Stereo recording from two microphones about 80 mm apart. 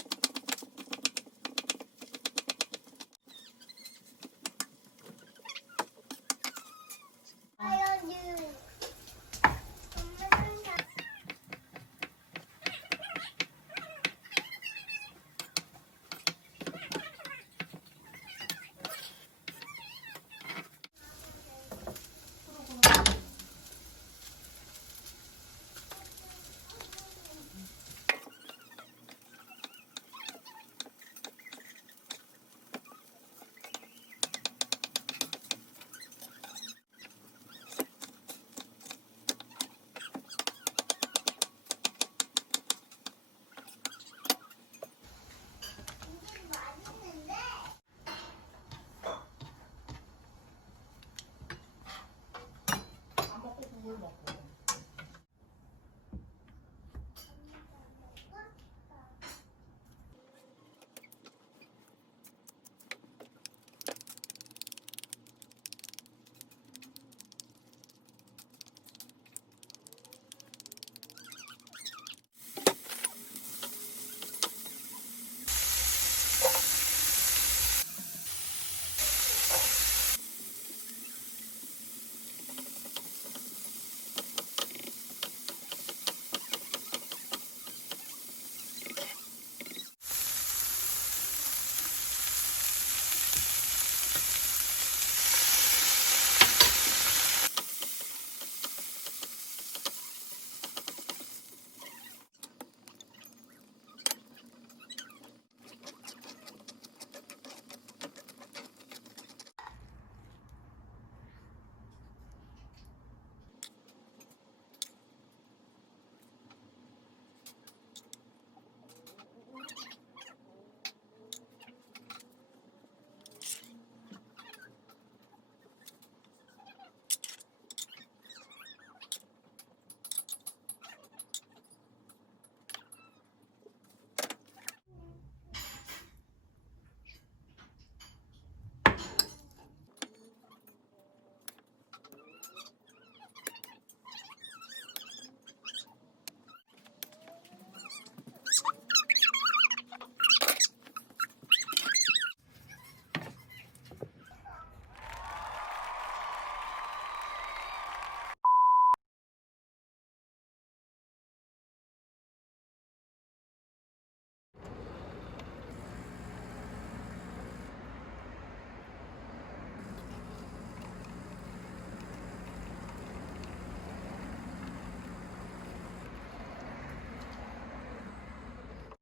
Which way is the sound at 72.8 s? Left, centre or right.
Centre.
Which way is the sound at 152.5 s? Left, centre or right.
Centre.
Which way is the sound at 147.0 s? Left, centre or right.
Centre.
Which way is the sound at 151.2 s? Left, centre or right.
Right.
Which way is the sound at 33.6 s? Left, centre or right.
Centre.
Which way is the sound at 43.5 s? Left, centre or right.
Centre.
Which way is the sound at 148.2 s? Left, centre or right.
Right.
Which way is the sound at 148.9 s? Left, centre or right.
Right.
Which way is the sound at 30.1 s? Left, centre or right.
Right.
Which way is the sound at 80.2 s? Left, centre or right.
Centre.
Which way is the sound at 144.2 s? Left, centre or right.
Right.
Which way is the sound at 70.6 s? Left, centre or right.
Centre.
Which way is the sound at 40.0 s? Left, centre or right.
Centre.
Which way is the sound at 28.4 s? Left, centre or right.
Centre.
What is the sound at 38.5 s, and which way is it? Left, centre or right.
Typewriter, centre.